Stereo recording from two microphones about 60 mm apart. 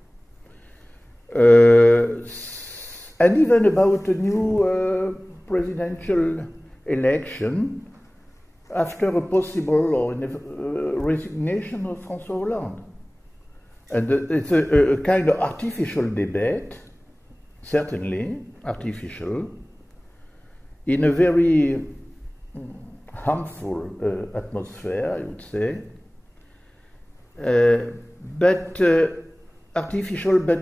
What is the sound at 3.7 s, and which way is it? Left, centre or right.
A man's voice, left.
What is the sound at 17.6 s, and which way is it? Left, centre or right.
Speech, centre.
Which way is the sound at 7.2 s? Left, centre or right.
Centre.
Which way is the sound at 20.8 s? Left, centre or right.
Left.